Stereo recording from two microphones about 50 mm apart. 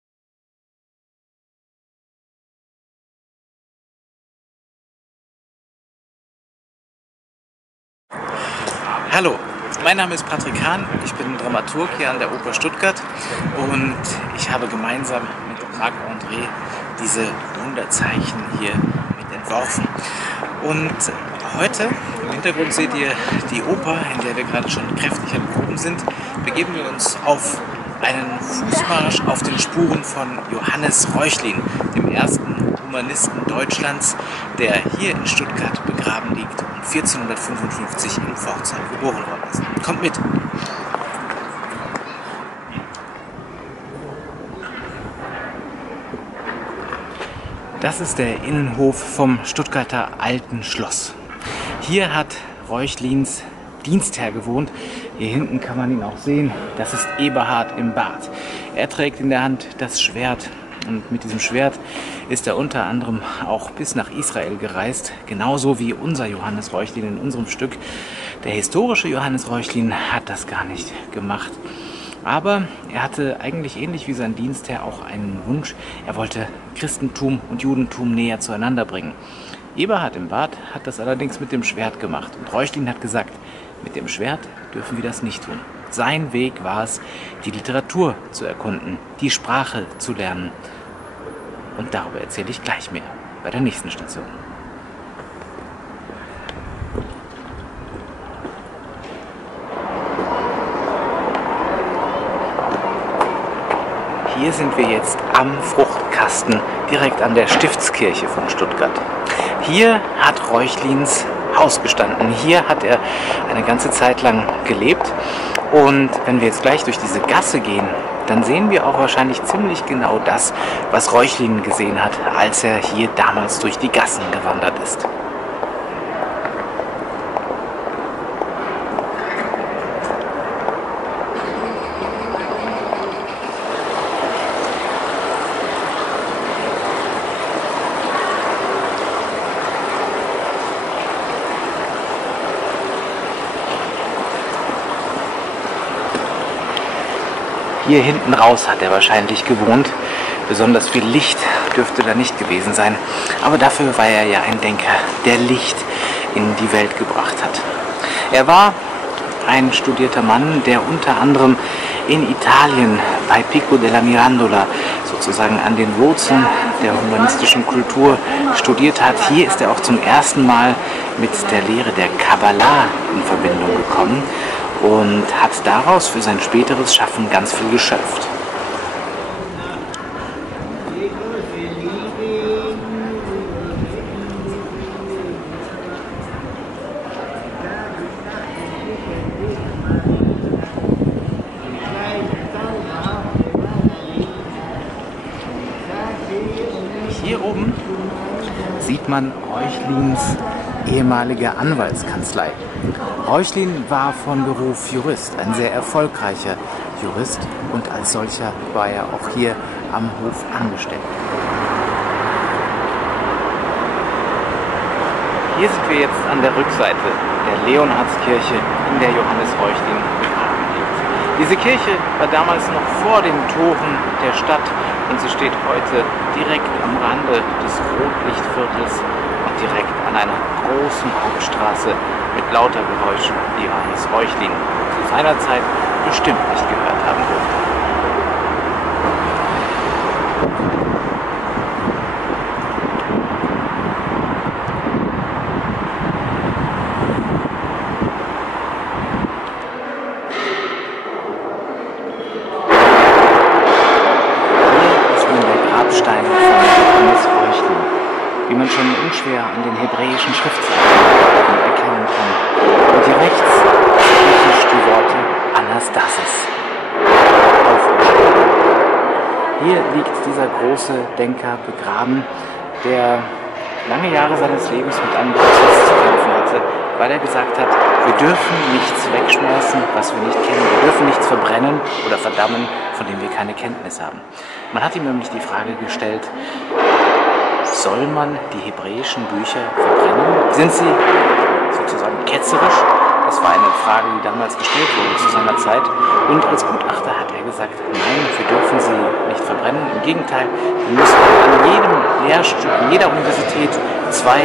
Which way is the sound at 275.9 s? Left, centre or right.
Centre.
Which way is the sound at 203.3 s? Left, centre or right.
Left.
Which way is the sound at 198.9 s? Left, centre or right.
Left.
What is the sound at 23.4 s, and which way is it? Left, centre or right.
Speech, centre.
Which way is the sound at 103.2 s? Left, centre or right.
Centre.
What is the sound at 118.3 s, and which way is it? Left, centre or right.
Speech, centre.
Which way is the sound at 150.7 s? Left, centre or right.
Centre.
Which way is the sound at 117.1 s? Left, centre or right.
Centre.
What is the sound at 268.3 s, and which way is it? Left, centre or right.
Artillery fire, centre.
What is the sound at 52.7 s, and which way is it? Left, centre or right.
Speech, centre.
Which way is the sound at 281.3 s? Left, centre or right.
Centre.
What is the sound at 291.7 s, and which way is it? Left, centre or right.
A man's voice, centre.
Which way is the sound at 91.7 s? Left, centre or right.
Centre.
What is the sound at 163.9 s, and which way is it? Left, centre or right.
Speech, centre.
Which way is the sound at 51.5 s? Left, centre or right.
Centre.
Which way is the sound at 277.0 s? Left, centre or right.
Centre.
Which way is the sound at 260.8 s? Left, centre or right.
Centre.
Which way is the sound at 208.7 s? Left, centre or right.
Left.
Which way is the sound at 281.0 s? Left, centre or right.
Centre.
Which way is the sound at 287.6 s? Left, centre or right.
Centre.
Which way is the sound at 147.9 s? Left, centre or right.
Centre.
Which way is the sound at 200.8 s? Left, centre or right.
Left.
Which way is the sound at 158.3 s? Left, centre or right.
Centre.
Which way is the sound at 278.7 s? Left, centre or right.
Centre.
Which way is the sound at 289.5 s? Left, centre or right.
Centre.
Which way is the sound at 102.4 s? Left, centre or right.
Centre.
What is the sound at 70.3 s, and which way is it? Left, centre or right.
Speech, centre.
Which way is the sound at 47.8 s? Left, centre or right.
Centre.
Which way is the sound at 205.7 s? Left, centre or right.
Left.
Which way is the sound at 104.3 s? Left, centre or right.
Centre.